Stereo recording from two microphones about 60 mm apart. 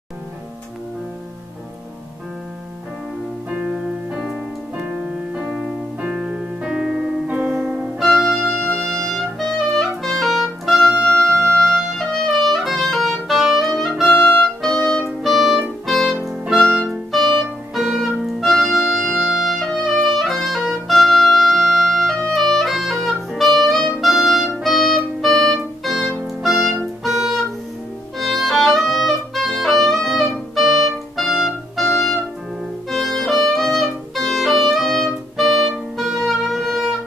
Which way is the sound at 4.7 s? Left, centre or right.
Centre.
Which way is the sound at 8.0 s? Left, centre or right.
Centre.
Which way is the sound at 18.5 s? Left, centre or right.
Centre.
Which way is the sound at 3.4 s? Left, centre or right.
Centre.